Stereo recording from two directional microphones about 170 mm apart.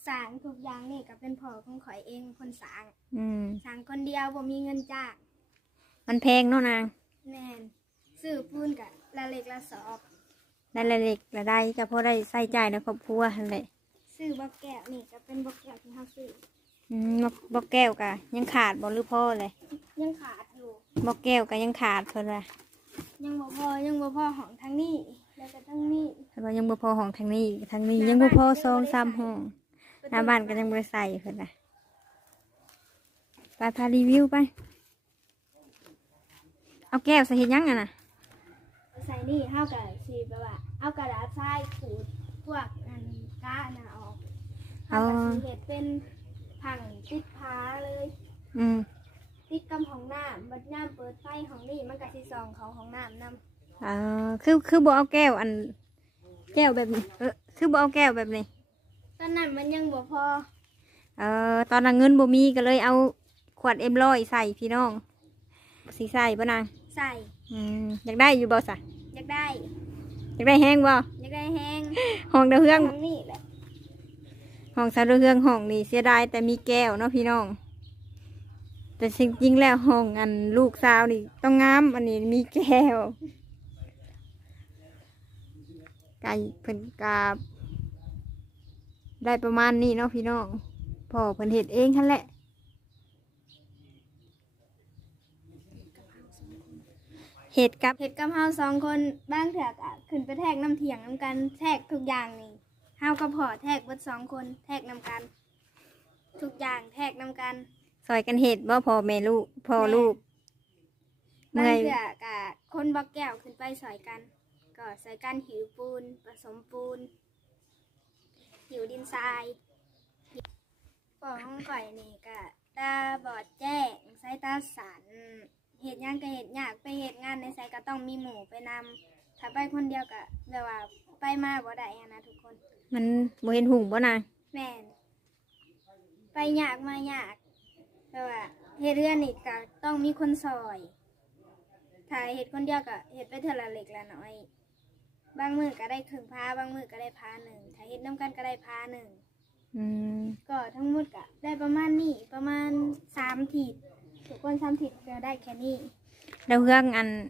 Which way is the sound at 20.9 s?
5° right (ahead or behind).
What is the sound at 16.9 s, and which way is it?
Speech, centre (ahead or behind).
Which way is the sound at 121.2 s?
Centre (ahead or behind).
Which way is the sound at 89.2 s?
Centre (ahead or behind).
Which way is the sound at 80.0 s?
25° right (ahead or behind).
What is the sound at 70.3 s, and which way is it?
A woman's voice, centre (ahead or behind).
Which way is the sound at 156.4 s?
5° left (ahead or behind).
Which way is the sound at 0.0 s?
10° right (ahead or behind).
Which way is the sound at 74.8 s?
Centre (ahead or behind).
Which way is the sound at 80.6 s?
10° right (ahead or behind).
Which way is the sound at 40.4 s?
30° right (ahead or behind).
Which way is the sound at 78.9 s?
Centre (ahead or behind).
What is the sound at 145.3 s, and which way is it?
A child's voice, 5° right (ahead or behind).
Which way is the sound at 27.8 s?
25° left (ahead or behind).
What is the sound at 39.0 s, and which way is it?
A woman's voice, 45° right (ahead or behind).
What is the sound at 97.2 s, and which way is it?
A woman's voice, centre (ahead or behind).